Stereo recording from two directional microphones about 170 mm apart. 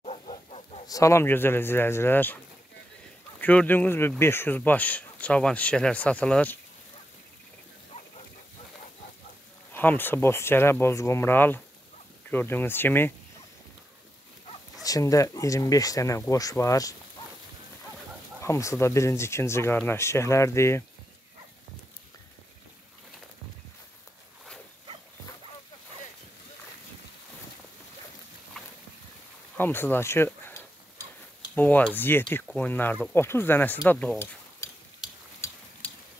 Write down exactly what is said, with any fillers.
Salam gözəl izləyicilər. Gördüyünüz bir beş yüz baş cavan şişələr satılır. Hamısı bozkərə, bozqumral. Gördüyünüz kimi. İçində iyirmi beş dənə qoş var. Hamısı da birinci, ikinci qarna şişələrdir. Hamısı da ki boğaz, yetik qoyunlardır. otuz dənəsi də doğur.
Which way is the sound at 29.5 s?
10° left (ahead or behind).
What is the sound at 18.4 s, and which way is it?
Speech, 15° left (ahead or behind).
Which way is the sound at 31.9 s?
10° left (ahead or behind).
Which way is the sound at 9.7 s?
10° left (ahead or behind).